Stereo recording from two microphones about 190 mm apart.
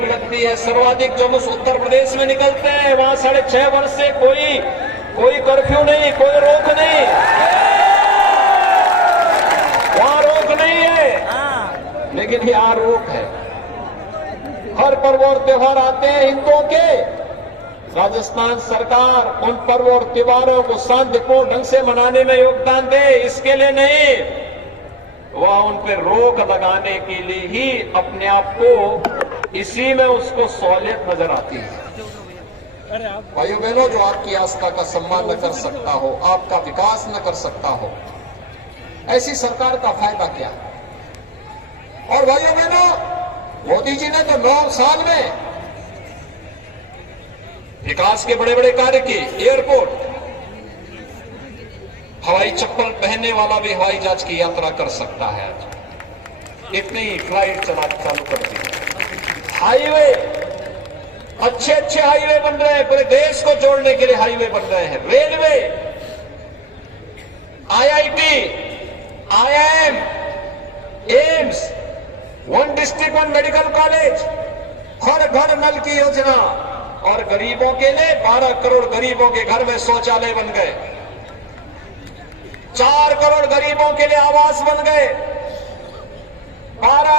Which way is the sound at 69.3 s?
55° right (ahead or behind).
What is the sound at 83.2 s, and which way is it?
A man's voice, 55° right (ahead or behind).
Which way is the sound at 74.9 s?
55° right (ahead or behind).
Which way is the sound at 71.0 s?
55° right (ahead or behind).